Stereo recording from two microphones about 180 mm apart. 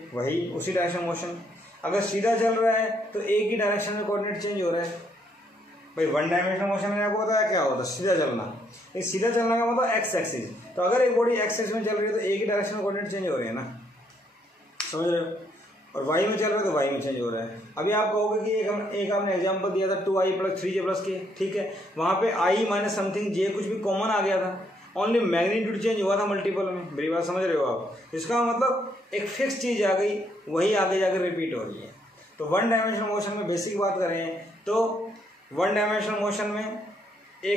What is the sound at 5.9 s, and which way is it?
A man's voice, centre (ahead or behind).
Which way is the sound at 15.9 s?
15° left (ahead or behind).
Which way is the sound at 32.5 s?
15° left (ahead or behind).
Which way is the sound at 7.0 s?
15° left (ahead or behind).